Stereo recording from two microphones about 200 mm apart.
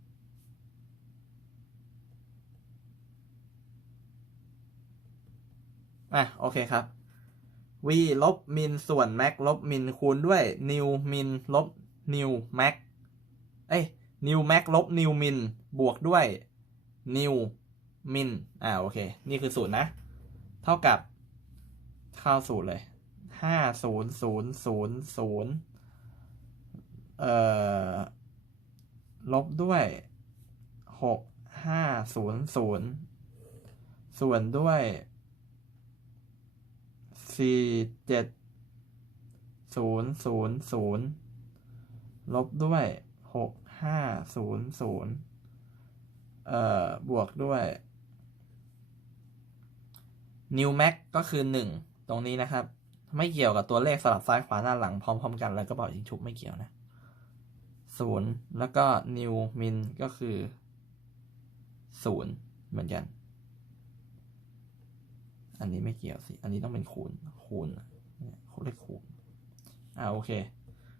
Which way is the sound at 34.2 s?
30° right (ahead or behind).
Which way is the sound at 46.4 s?
25° right (ahead or behind).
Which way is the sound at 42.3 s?
25° right (ahead or behind).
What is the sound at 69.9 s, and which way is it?
Speech, 25° right (ahead or behind).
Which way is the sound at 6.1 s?
25° right (ahead or behind).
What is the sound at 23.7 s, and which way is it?
Speech, 30° right (ahead or behind).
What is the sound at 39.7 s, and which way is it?
Speech, 30° right (ahead or behind).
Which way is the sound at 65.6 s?
25° right (ahead or behind).